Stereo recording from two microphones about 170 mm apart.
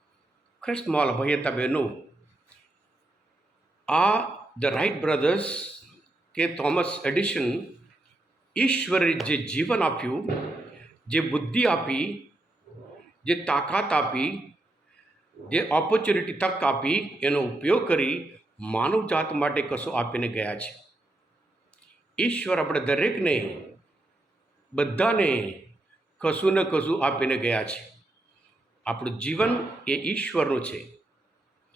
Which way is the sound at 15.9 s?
5° left (ahead or behind).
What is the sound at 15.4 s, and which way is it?
Speech, 5° left (ahead or behind).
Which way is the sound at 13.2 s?
5° left (ahead or behind).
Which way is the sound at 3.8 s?
5° left (ahead or behind).